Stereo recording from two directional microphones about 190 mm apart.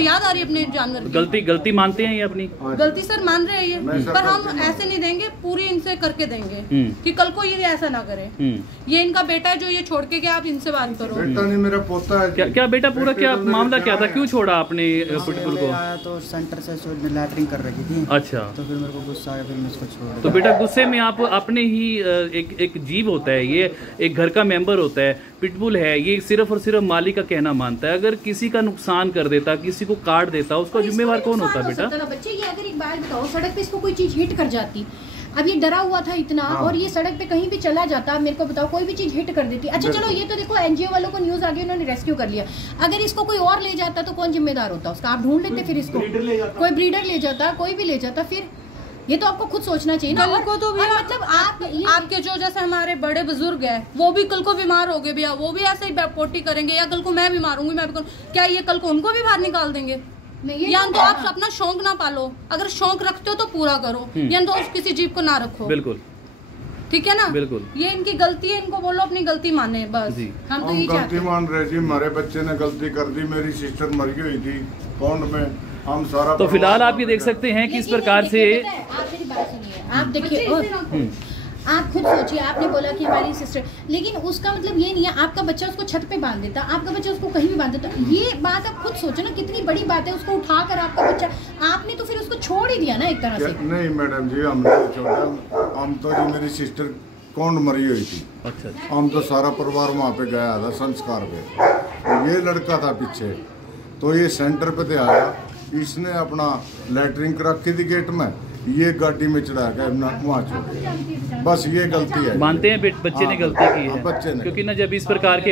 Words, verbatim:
याद आ रही है अपने जानवर की। गलती गलती मानते हैं ये अपनी गलती सर मान रहे हैं ये, पर हम ऐसे नहीं देंगे, पूरी इनसे करके देंगे कि कल को ये ऐसा ना करे। ये इनका बेटा है जो ये छोड़ के गया, आप इनसे बात करो। बेटा नहीं मेरा पोता है। क्या, क्या बेटा पूरा क्या मामला क्या था, क्यों छोड़ा आपने पिटबुल को? तो सेंटर से लैटरिंग कर रही थी। अच्छा, तो फिर मेरे को गुस्सा आया, फिर मैं इसको छोड़। तो बेटा गुस्से में आप अपने ही एक एक जीव होता है, ये एक घर का मेंबर होता है, पिटबुल है, ये सिर्फ और सिर्फ मालिक का कहना मानता है। अगर किसी का नुकसान कर देता, किसी को काट देता, उसका जिम्मेवार कौन होता बेटा? बच्चे ये अगर एक बात बताओ, सड़क पे इसको कोई चीज हिट कर जाती, अब ये डरा हुआ था इतना, हाँ। और ये सड़क पे कहीं भी चला जाता, मेरे को बताओ कोई भी चीज हिट कर देती। अच्छा चलो ये तो देखो एनजीओ वालों को न्यूज आ गई, उन्होंने रेस्क्यू कर लिया। अगर इसको कोई और ले जाता तो कौन जिम्मेदार होता उसका? आप ढूंढ लेते, फिर इसको कोई ब्रीडर ले जाता, कोई भी ले जाता, फिर ये तो आपको खुद सोचना चाहिए ना। कल को तो भी मतलब आप आपके जो जैसे हमारे बड़े बुजुर्ग हैं, वो भी कल को बीमार हो गए भैया, वो भी ऐसे ही पोटी करेंगे, या कल को मैं बीमार होंगी, मैं भी करूँ, क्या ये कल को उनको भी बाहर निकाल देंगे? या तो आप अपना शौक ना पालो, अगर शौक रखते हो तो पूरा करो, या तो किसी जीव को ना रखो। बिल्कुल ठीक है ना, बिल्कुल। ये इनकी गलती है, इनको बोलो अपनी गलती माने बस। हम तो ये गलती मान रहे जी, हमारे बच्चे ने गलती कर दी, मेरी सिस्टर मर गई हुई थी पौंड में, हम सारा। तो फिलहाल आप ये देख सकते हैं कि इस प्रकार से आप मेरी बात सुनिए, आप देखिए, आप खुद सोचिए, आपने बोला कि हमारी सिस्टर, लेकिन उसका मतलब ये नहीं है आपका बच्चा उसको छत पे बांध देता, आपका बच्चा उसको कहीं भी बांध देता। ये बात आप खुद सोचो ना, कितनी बड़ी बात है, उसको उठाकर आपका बच्चा, आपने तो फिर उसको छोड़ ही दिया ना एक तरह से। नहीं मैडम जी, हमने छोड़ा, हम तो जो मेरी सिस्टर कौन मरी हुई थी, अच्छा, हम तो सारा परिवार वहाँ पे गया था संस्कार पे, ये लड़का था पीछे, तो ये सेंटर पे से आया, इसने अपना लैटरिंग रखी थी गेट में, ये गाड़ी में चढ़ा के वहाँ छोड़, बस ये गलती है। मानते हैं बच्चे ने गलती की है, बच्चे ने, क्योंकि ना जब इस प्रकार के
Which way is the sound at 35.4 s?
20° left (ahead or behind).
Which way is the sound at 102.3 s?
20° left (ahead or behind).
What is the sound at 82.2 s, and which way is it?
A woman's voice, 25° left (ahead or behind).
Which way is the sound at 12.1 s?
15° left (ahead or behind).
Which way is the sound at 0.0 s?
20° left (ahead or behind).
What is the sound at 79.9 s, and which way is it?
A woman's voice, 25° left (ahead or behind).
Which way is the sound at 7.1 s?
20° left (ahead or behind).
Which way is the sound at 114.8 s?
10° left (ahead or behind).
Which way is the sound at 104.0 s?
20° left (ahead or behind).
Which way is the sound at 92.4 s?
20° left (ahead or behind).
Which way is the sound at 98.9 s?
25° left (ahead or behind).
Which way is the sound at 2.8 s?
20° left (ahead or behind).